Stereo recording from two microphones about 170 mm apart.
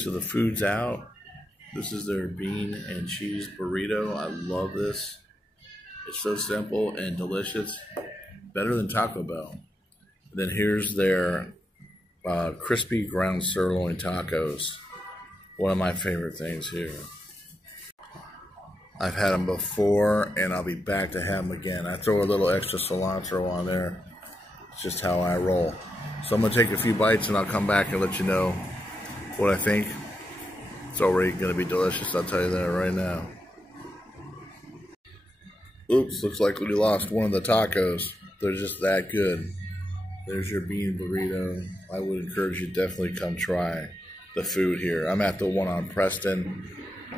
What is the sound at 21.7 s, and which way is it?
Speech, 30° left (ahead or behind).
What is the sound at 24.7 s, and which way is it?
Speech, 40° left (ahead or behind).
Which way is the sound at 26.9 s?
10° left (ahead or behind).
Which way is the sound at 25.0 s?
15° left (ahead or behind).